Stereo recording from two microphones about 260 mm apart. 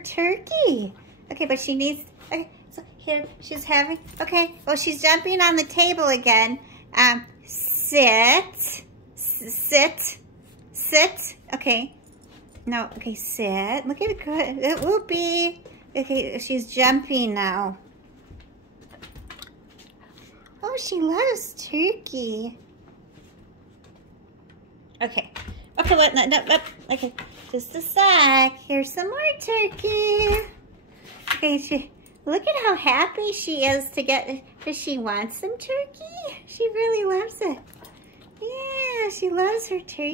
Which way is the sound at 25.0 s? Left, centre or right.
Centre.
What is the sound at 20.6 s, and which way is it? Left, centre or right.
Speech, centre.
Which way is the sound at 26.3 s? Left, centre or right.
Right.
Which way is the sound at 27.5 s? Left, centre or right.
Right.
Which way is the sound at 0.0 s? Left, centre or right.
Centre.